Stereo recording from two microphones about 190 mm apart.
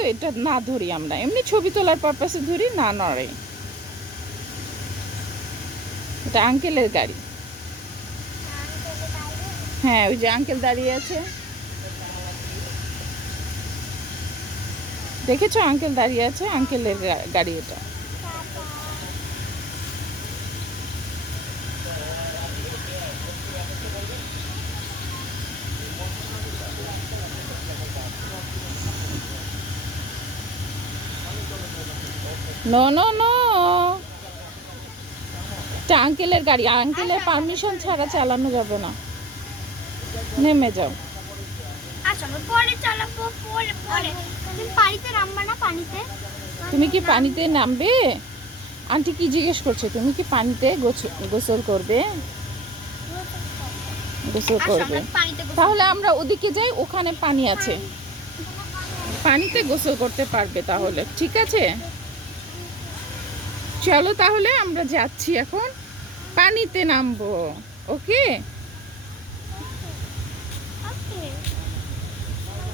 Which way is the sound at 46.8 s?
30° right (ahead or behind).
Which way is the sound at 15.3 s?
20° right (ahead or behind).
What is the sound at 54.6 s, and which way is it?
Speech, 10° right (ahead or behind).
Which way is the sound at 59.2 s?
30° right (ahead or behind).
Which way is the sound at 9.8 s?
25° right (ahead or behind).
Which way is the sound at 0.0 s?
25° right (ahead or behind).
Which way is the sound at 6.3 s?
20° right (ahead or behind).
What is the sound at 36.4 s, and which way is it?
A woman's voice, 30° right (ahead or behind).